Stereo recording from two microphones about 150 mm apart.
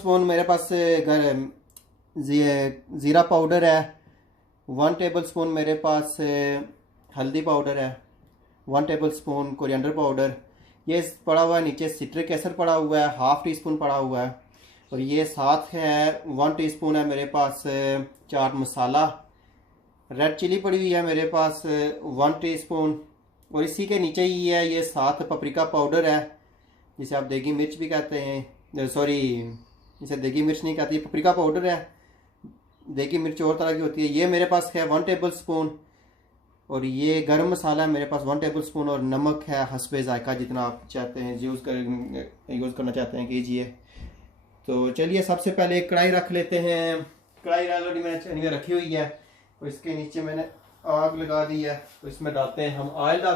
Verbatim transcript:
Spoon मेरे पास ज़ीरा powder है, वन टेबल स्पून मेरे पास हल्दी पाउडर है, one table spoon coriander powder, ये पड़ा हुआ है नीचे सिट्रिक एसिड पड़ा हुआ है, हाफ टी स्पून पड़ा हुआ है, और ये साथ है वन टीस्पून है मेरे पास चाट मसाला, रेड चिली पड़ी हुई है मेरे पास वन टीस्पून, और इसी के नीचे ही है ये साथ पपरिका पाउडर है, जिसे आप देगी मिर्च भी कहते हैं, सॉरी इसे देगी मिर्च नहीं कहती, पपरिका पाउडर है, देगी मिर्च और तरह की होती है। ये मेरे पास है वन टेबल स्पून, और ये गरम मसाला है मेरे पास वन टेबल स्पून, और नमक है हस्बे जायका जितना आप चाहते हैं यूज़ कर यूज़ करना चाहते हैं कीजिए। तो चलिए सबसे पहले एक कढ़ाई रख लेते हैं। कढ़ाई ऑलरेडी मैंने रखी हुई है, तो इसके नीचे मैंने आग लगा दी है, तो इसमें डालते हैं हम ऑयल।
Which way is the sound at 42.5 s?
50° right (ahead or behind).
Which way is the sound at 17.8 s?
30° right (ahead or behind).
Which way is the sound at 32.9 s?
35° right (ahead or behind).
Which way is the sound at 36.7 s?
35° right (ahead or behind).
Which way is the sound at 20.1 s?
35° right (ahead or behind).